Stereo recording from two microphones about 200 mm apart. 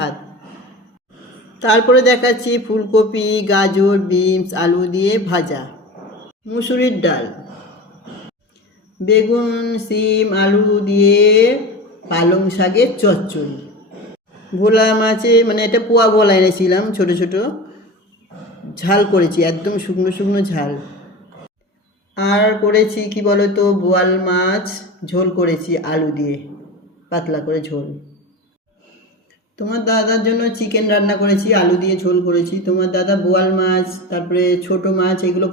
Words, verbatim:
ভাত। তারপরে দেখাচ্ছি ফুলকপি, গাজর, বিনস, আলু দিয়ে ভাজা। মুসুরির ডাল, বেগুন, সিম, আলু দিয়ে পালং শাকের চচ্চড়ি। ভোলা মাছে মানে এটা পোয়া ভোলা এনেছিলাম ছোটো ছোটো, ঝাল করেছি, একদম শুকনো শুকনো ঝাল। আর করেছি কি বলো তো, বোয়াল মাছ ঝোল করেছি আলু দিয়ে, পাতলা করে ঝোল। তোমার দাদার জন্য চিকেন রান্না করেছি, আলু দিয়ে ঝোল করেছি। তোমার দাদা বোয়াল মাছ, তারপরে ছোটো মাছ এগুলো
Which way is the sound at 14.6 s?
50° left (ahead or behind).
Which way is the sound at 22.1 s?
55° left (ahead or behind).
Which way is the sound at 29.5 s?
55° left (ahead or behind).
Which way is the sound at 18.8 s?
50° left (ahead or behind).